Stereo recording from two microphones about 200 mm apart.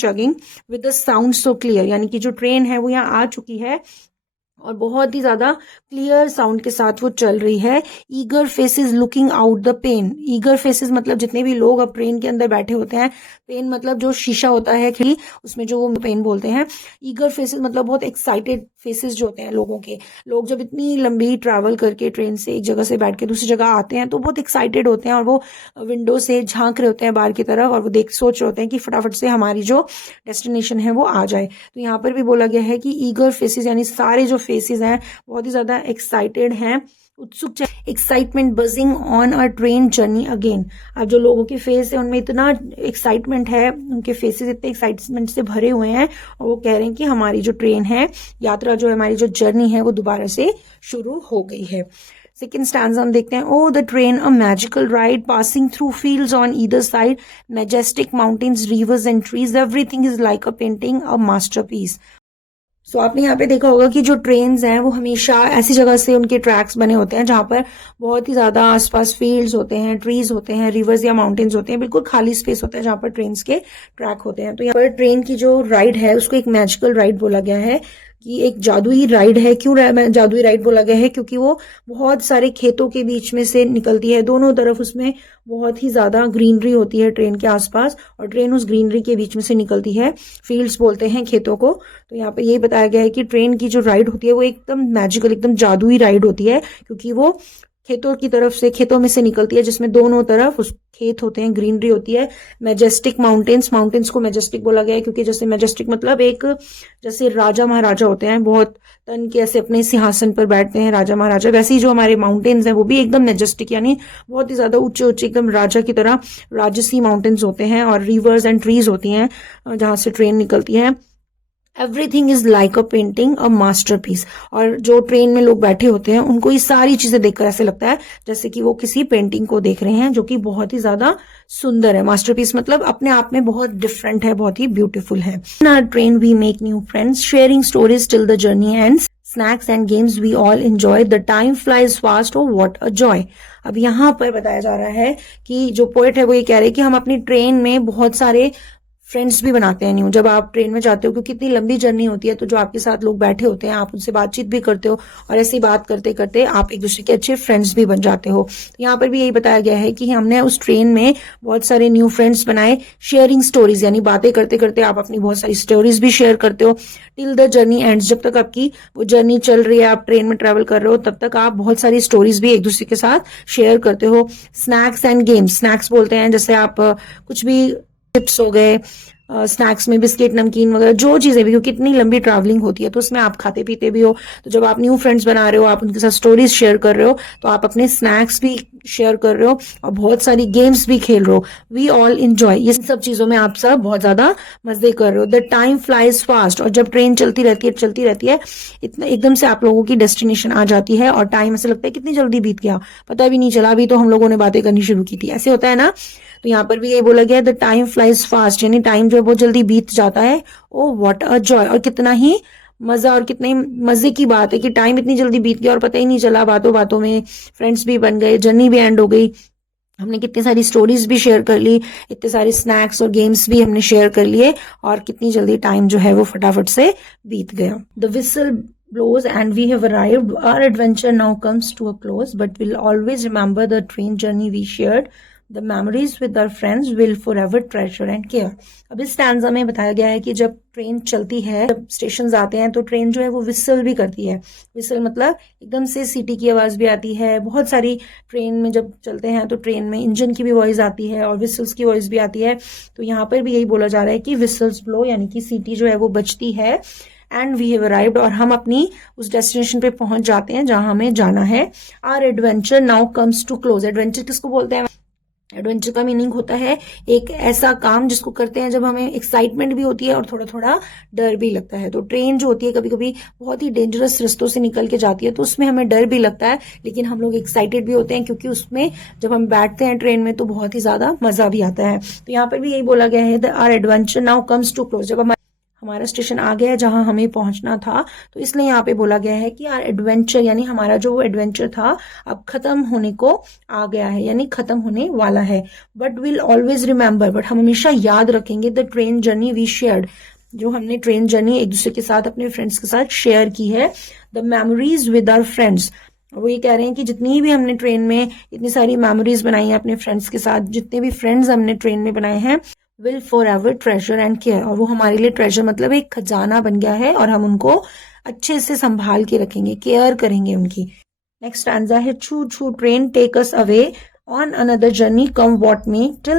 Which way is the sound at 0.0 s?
50° left (ahead or behind).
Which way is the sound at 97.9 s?
45° left (ahead or behind).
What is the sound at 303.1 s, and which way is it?
A woman's voice, 55° left (ahead or behind).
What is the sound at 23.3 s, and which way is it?
A woman's voice, 45° left (ahead or behind).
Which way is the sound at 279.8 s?
50° left (ahead or behind).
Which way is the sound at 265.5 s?
55° left (ahead or behind).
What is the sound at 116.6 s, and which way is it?
A woman's voice, 45° left (ahead or behind).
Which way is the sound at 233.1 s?
55° left (ahead or behind).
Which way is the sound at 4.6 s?
50° left (ahead or behind).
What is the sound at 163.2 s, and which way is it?
Speech, 55° left (ahead or behind).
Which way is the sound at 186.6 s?
55° left (ahead or behind).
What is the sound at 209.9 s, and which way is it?
A woman's voice, 55° left (ahead or behind).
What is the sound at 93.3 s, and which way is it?
Speech, 45° left (ahead or behind).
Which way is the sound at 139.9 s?
60° left (ahead or behind).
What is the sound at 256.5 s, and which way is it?
Speech, 55° left (ahead or behind).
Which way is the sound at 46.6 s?
50° left (ahead or behind).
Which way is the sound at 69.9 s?
40° left (ahead or behind).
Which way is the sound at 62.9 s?
45° left (ahead or behind).